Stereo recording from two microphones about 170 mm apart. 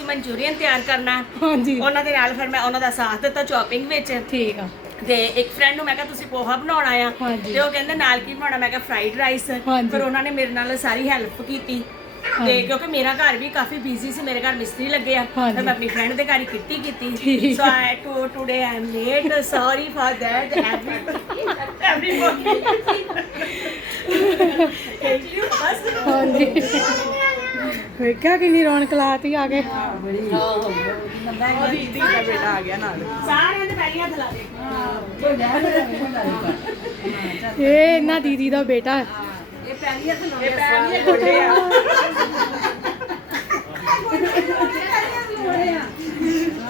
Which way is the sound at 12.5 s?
25° right (ahead or behind).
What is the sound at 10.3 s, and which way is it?
A woman's voice, 15° right (ahead or behind).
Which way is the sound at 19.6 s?
20° right (ahead or behind).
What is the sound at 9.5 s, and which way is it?
A woman's voice, centre (ahead or behind).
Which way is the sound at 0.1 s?
5° right (ahead or behind).